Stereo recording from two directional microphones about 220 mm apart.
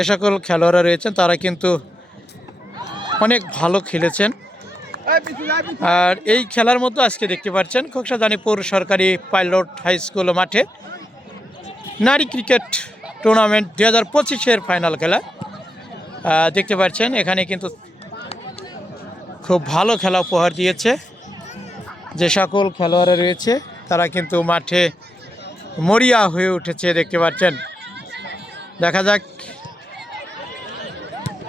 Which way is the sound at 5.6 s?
5° left (ahead or behind).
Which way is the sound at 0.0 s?
5° left (ahead or behind).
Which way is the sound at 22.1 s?
5° left (ahead or behind).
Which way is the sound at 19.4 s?
5° left (ahead or behind).